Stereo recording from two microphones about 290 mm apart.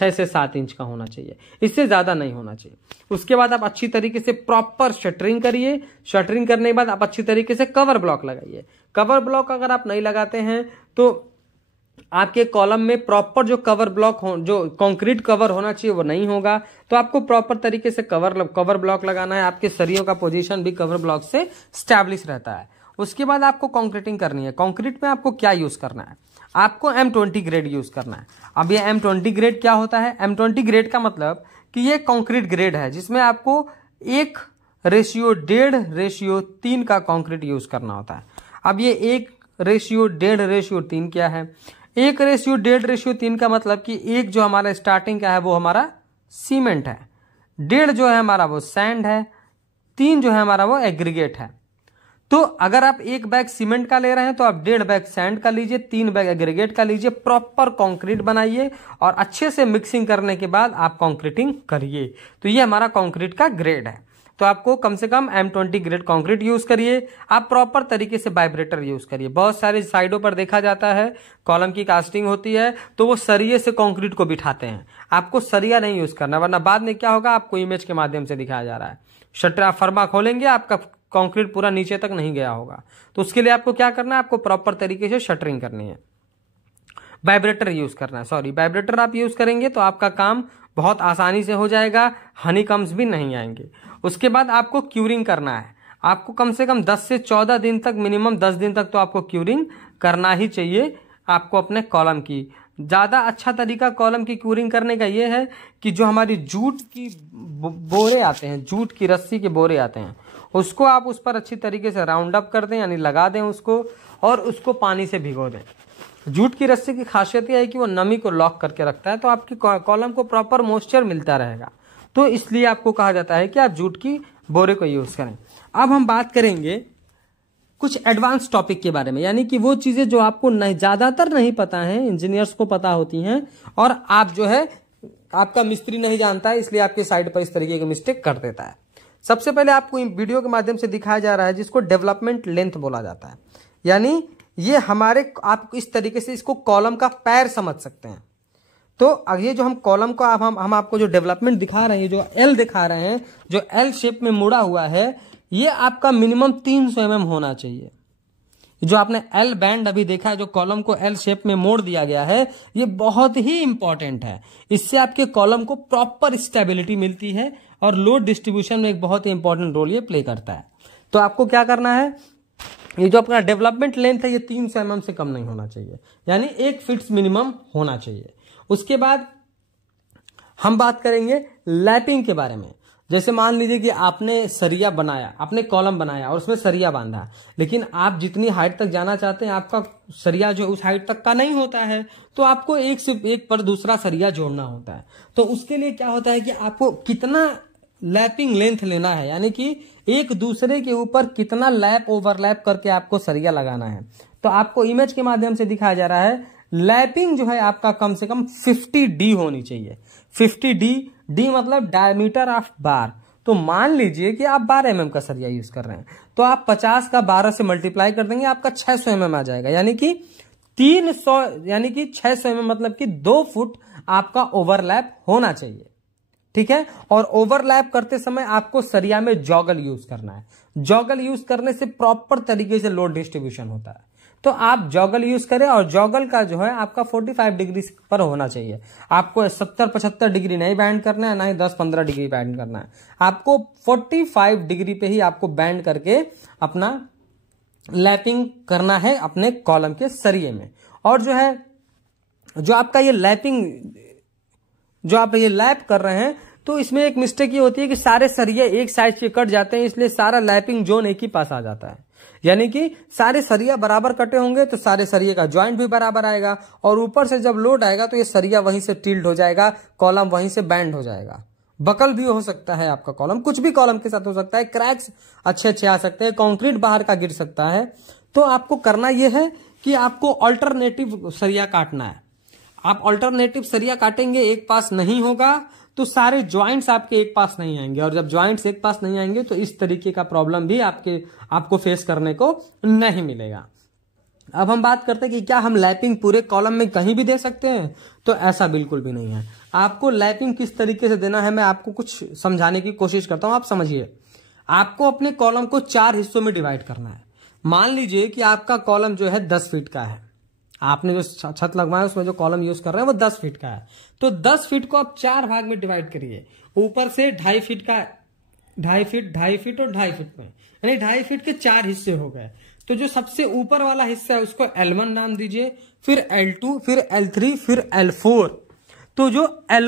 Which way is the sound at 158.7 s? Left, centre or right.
Centre.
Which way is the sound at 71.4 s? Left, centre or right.
Centre.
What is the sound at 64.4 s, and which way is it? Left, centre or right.
A woman's voice, centre.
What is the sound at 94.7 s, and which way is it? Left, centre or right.
Speech, centre.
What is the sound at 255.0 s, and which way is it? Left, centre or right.
Speech, centre.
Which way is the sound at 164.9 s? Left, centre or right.
Centre.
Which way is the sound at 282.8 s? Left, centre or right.
Centre.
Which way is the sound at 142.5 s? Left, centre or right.
Centre.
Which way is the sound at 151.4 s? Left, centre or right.
Centre.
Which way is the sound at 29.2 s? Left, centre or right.
Centre.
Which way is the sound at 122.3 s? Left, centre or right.
Centre.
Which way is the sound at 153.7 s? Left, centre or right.
Centre.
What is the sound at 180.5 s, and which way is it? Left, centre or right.
Speech, centre.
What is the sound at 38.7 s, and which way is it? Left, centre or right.
Speech, centre.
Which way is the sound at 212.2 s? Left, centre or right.
Centre.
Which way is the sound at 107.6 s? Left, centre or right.
Centre.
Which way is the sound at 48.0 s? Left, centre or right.
Centre.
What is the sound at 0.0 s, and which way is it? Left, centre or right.
Speech, centre.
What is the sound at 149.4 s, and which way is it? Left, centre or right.
A woman's voice, centre.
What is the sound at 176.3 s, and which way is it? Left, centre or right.
Speech, centre.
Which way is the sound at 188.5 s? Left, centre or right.
Centre.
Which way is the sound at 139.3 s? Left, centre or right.
Centre.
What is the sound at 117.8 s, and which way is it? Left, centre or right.
Speech, centre.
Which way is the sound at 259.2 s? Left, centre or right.
Centre.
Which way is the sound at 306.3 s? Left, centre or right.
Centre.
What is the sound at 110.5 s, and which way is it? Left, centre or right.
Speech, centre.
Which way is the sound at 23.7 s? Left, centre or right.
Centre.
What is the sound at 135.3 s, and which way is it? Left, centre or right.
A man's voice, centre.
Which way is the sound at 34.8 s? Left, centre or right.
Centre.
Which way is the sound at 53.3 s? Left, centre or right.
Centre.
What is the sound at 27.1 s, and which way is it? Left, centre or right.
Speech, centre.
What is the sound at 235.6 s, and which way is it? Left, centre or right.
Speech, centre.